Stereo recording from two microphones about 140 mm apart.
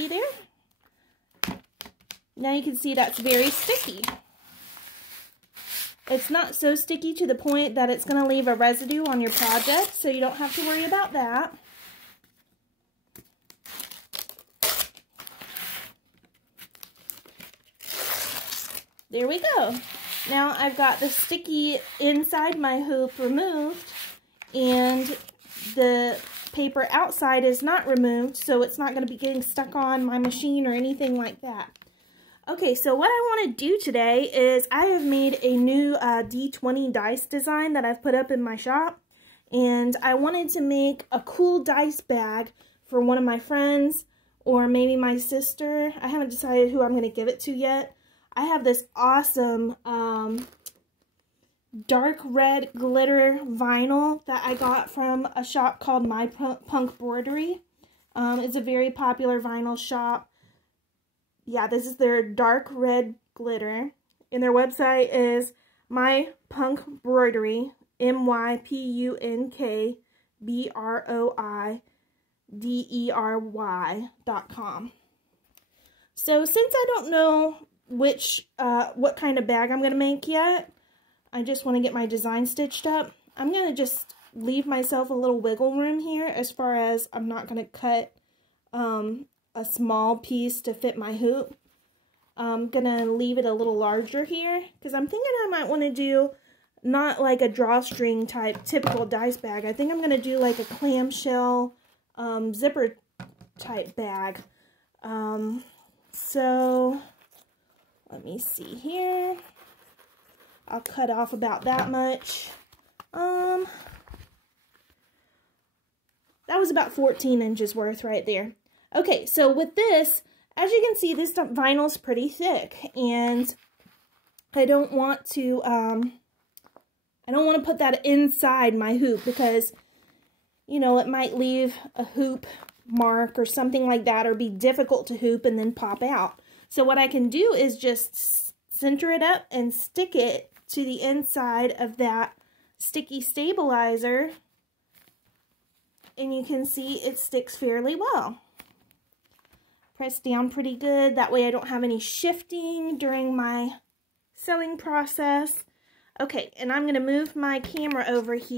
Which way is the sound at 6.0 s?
30° left (ahead or behind).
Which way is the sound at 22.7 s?
30° left (ahead or behind).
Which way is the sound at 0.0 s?
25° left (ahead or behind).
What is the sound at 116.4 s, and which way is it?
A woman's voice, 25° left (ahead or behind).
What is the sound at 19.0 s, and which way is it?
Speech, 35° left (ahead or behind).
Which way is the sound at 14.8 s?
25° left (ahead or behind).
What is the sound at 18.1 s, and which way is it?
Crushing, centre (ahead or behind).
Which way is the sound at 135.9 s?
25° left (ahead or behind).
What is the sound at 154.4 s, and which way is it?
A woman's voice, 15° left (ahead or behind).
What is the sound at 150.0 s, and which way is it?
A woman's voice, 35° left (ahead or behind).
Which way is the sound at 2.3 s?
30° left (ahead or behind).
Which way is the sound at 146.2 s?
25° left (ahead or behind).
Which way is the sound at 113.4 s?
25° left (ahead or behind).